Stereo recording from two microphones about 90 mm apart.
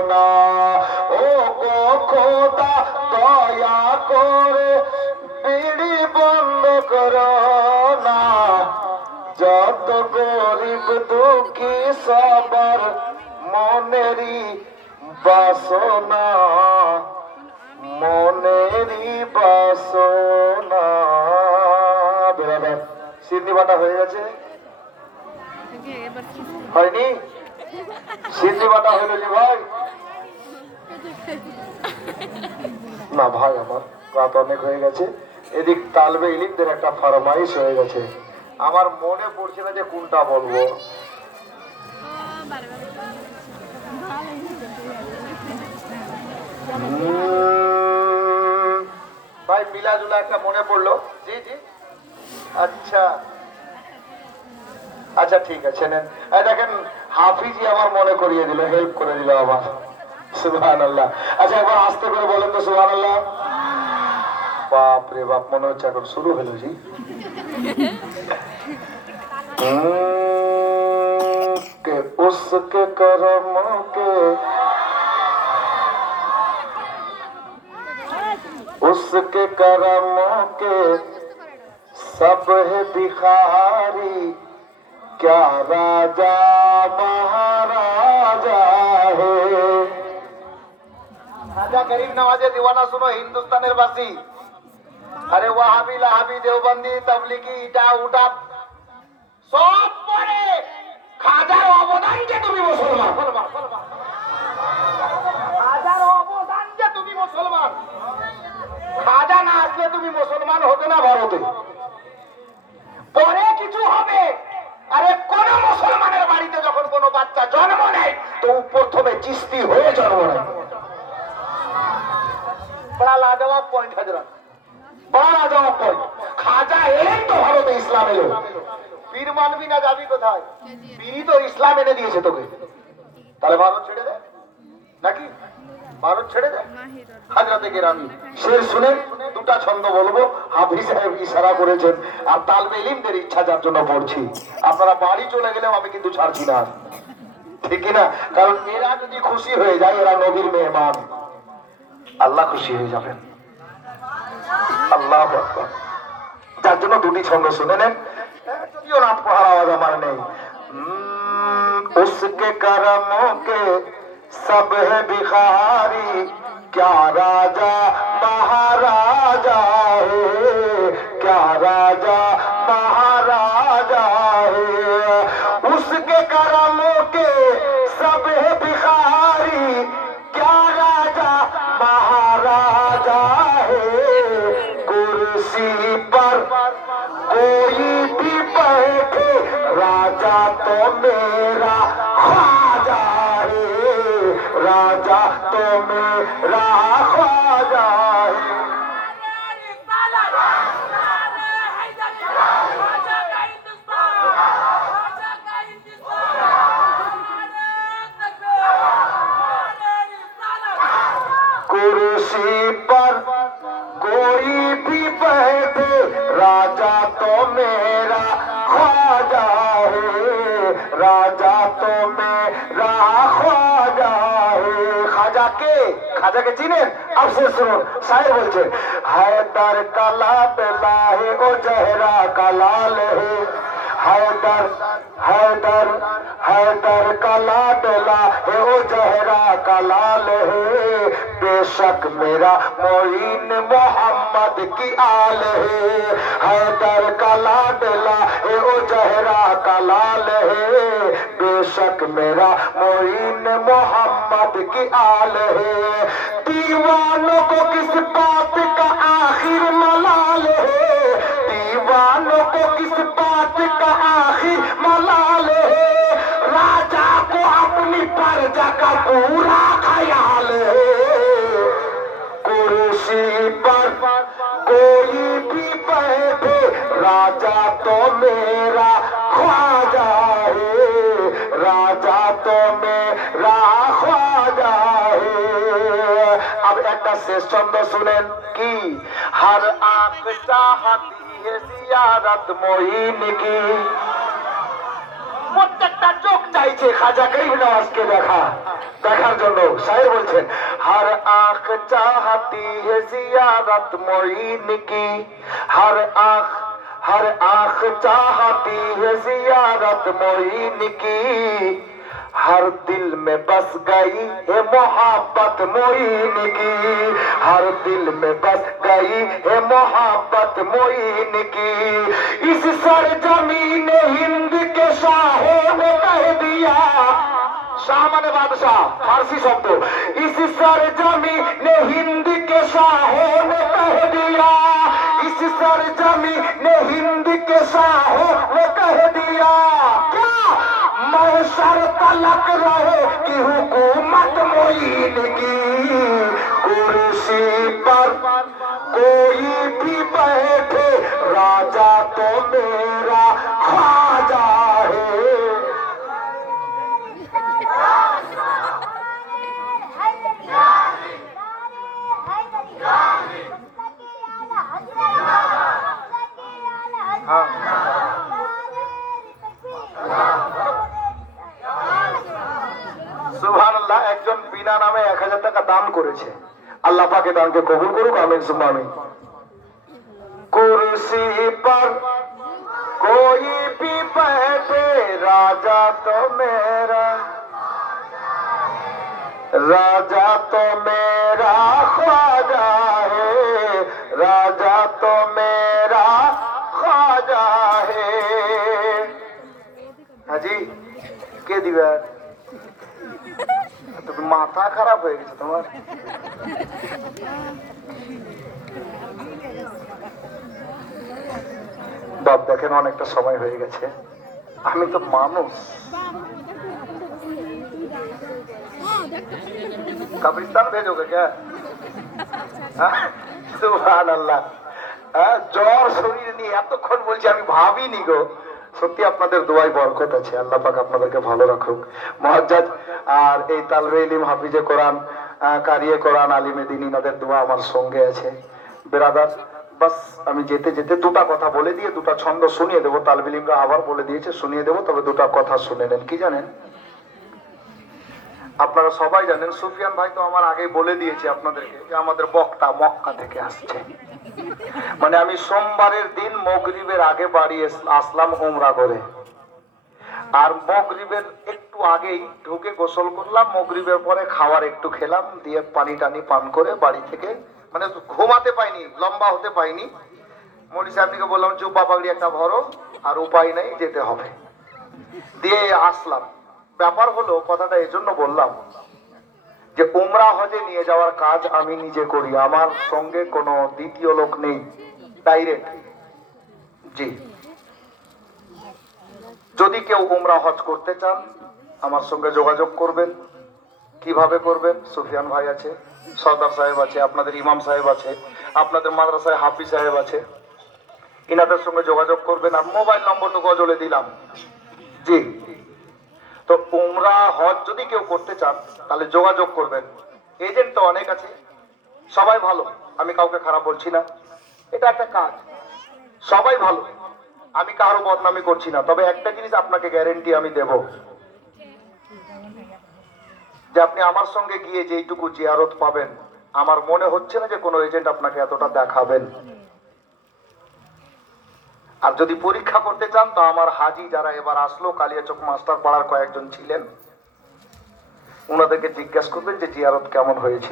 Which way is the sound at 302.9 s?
20° left (ahead or behind).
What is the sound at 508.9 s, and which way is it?
A man's voice, 90° left.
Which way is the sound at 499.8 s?
40° left (ahead or behind).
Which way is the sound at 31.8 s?
5° left (ahead or behind).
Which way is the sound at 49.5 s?
55° right (ahead or behind).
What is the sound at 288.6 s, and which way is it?
Speech, 15° left (ahead or behind).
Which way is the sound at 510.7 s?
90° left.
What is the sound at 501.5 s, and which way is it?
A man's voice, 35° left (ahead or behind).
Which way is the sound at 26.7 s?
55° right (ahead or behind).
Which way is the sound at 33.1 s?
55° right (ahead or behind).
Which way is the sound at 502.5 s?
80° left.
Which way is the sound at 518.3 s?
55° left (ahead or behind).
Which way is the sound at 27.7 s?
5° right (ahead or behind).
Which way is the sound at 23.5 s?
55° right (ahead or behind).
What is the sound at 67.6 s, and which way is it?
Speech, 15° left (ahead or behind).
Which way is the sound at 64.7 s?
65° right (ahead or behind).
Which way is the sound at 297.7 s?
25° left (ahead or behind).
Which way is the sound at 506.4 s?
55° left (ahead or behind).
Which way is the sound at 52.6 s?
55° right (ahead or behind).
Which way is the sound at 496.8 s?
65° left (ahead or behind).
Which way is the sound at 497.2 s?
80° left.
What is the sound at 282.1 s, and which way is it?
Radio, 15° left (ahead or behind).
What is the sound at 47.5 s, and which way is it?
Music, 75° right (ahead or behind).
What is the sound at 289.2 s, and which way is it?
Speech, 80° left.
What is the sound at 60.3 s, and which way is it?
A man's voice, 70° right (ahead or behind).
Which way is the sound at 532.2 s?
20° left (ahead or behind).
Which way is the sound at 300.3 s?
20° left (ahead or behind).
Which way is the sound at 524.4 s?
40° left (ahead or behind).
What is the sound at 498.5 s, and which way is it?
A man's voice, 60° left (ahead or behind).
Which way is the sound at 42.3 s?
5° right (ahead or behind).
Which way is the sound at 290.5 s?
90° left.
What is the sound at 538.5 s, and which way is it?
A man's voice, 20° left (ahead or behind).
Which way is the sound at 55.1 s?
55° right (ahead or behind).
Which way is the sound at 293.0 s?
90° left.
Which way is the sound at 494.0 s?
20° left (ahead or behind).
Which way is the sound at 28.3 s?
60° right (ahead or behind).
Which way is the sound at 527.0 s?
20° left (ahead or behind).